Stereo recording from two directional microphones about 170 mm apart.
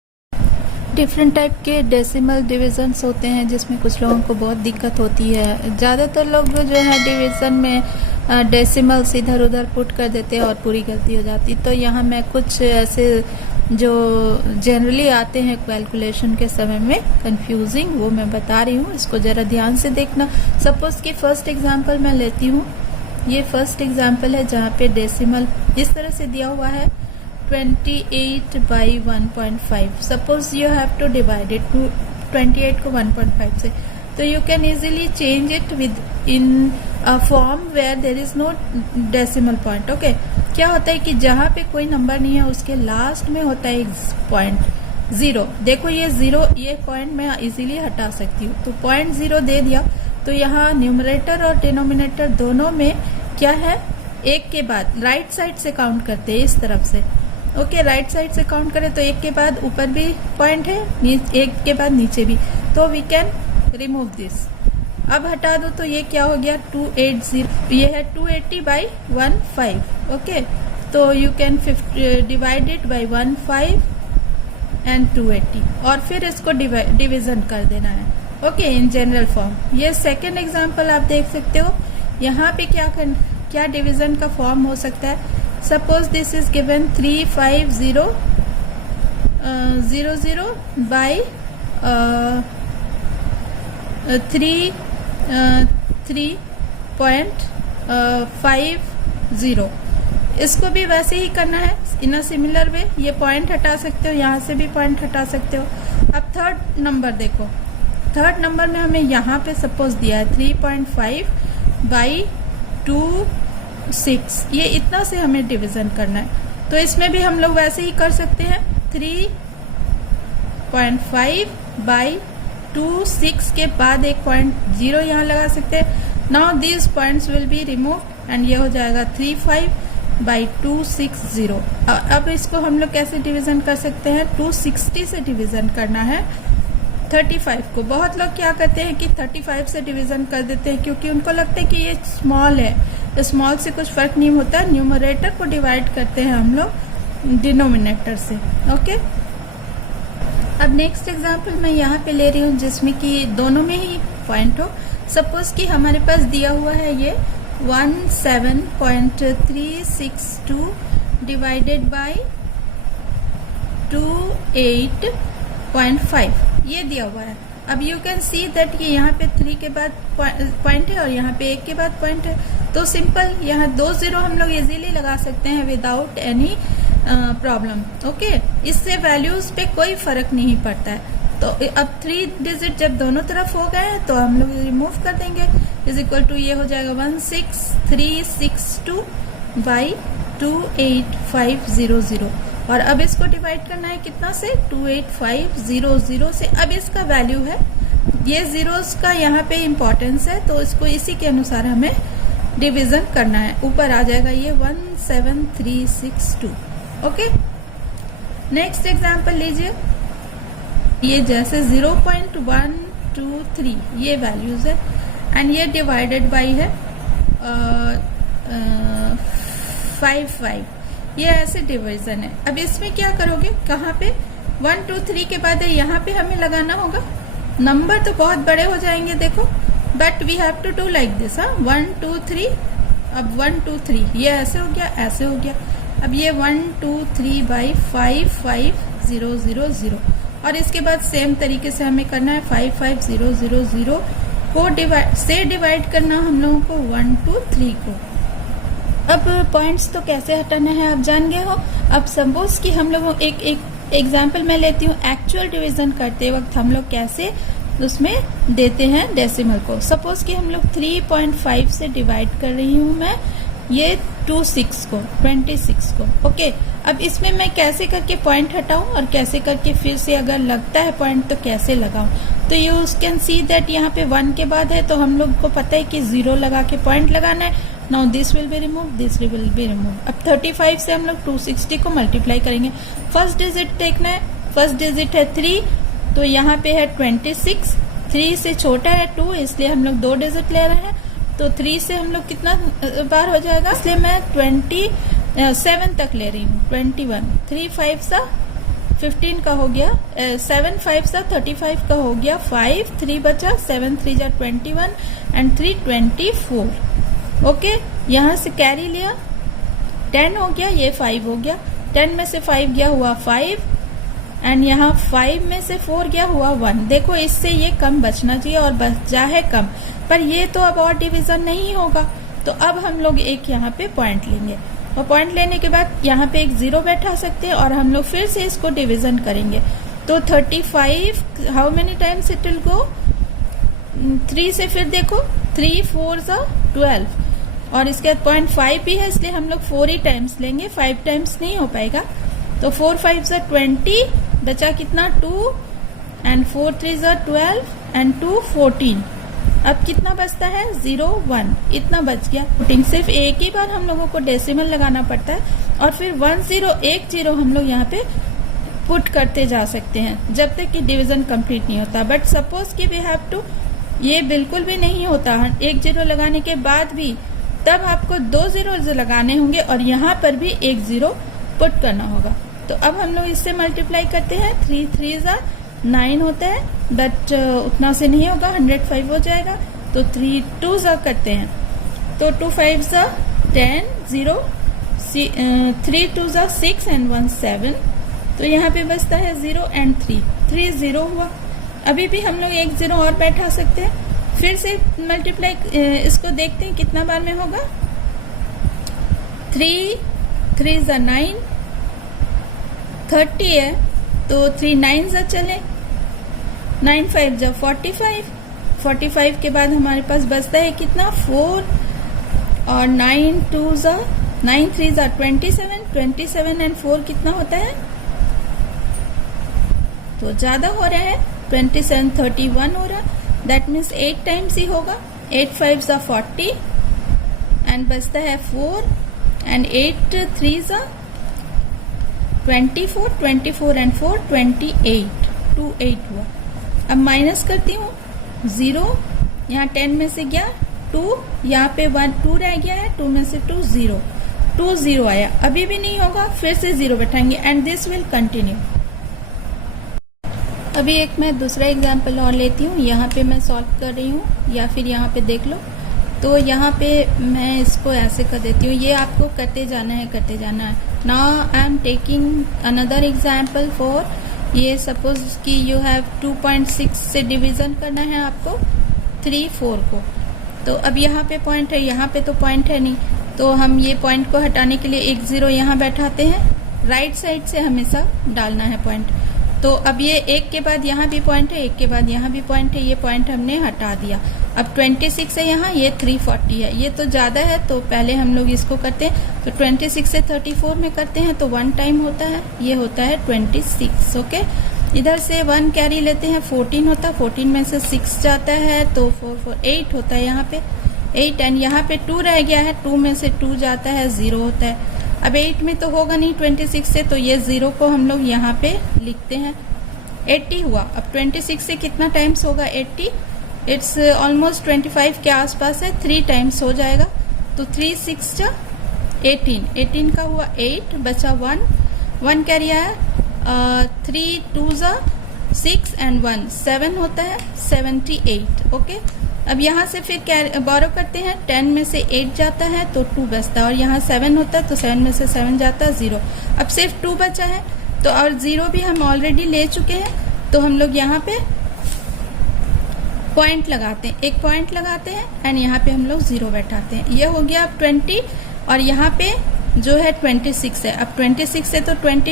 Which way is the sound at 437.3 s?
55° left (ahead or behind).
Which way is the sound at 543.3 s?
50° left (ahead or behind).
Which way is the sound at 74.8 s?
50° left (ahead or behind).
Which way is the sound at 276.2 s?
40° left (ahead or behind).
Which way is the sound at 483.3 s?
50° left (ahead or behind).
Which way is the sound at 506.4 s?
50° left (ahead or behind).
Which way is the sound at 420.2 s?
50° left (ahead or behind).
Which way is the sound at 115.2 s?
55° left (ahead or behind).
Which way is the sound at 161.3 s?
55° left (ahead or behind).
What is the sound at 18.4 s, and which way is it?
Speech, 50° left (ahead or behind).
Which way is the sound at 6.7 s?
Centre (ahead or behind).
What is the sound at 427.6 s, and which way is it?
A woman's voice, 50° left (ahead or behind).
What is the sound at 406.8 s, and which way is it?
A woman's voice, 50° left (ahead or behind).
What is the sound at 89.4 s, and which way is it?
A woman's voice, 55° left (ahead or behind).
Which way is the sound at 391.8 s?
50° left (ahead or behind).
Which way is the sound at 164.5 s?
55° left (ahead or behind).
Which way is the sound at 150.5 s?
55° left (ahead or behind).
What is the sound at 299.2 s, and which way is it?
A woman's voice, 45° left (ahead or behind).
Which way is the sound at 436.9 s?
50° left (ahead or behind).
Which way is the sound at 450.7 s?
45° left (ahead or behind).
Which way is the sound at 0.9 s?
50° left (ahead or behind).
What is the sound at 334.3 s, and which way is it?
A woman's voice, 45° left (ahead or behind).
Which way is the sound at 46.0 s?
50° left (ahead or behind).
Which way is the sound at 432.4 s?
50° left (ahead or behind).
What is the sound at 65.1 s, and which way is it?
A woman's voice, 50° left (ahead or behind).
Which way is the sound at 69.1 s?
50° left (ahead or behind).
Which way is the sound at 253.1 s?
40° left (ahead or behind).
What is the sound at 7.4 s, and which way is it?
Speech, 50° left (ahead or behind).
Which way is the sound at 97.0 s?
55° left (ahead or behind).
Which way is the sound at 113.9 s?
50° left (ahead or behind).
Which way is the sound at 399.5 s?
55° left (ahead or behind).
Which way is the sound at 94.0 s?
55° left (ahead or behind).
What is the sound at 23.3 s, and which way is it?
Speech, 50° left (ahead or behind).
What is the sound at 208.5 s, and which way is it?
A woman's voice, 55° left (ahead or behind).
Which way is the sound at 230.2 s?
55° left (ahead or behind).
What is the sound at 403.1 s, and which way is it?
A woman's voice, 55° left (ahead or behind).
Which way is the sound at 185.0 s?
55° left (ahead or behind).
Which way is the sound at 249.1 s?
45° left (ahead or behind).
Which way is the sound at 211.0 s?
55° left (ahead or behind).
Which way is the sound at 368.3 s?
45° left (ahead or behind).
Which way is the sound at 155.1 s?
55° left (ahead or behind).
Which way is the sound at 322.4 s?
50° left (ahead or behind).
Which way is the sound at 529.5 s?
55° left (ahead or behind).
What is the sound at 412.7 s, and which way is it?
A woman's voice, 50° left (ahead or behind).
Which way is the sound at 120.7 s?
55° left (ahead or behind).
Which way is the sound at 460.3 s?
50° left (ahead or behind).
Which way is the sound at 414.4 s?
50° left (ahead or behind).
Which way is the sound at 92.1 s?
55° left (ahead or behind).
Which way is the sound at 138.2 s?
50° left (ahead or behind).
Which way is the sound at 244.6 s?
55° left (ahead or behind).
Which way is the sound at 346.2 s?
45° left (ahead or behind).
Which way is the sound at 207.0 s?
50° left (ahead or behind).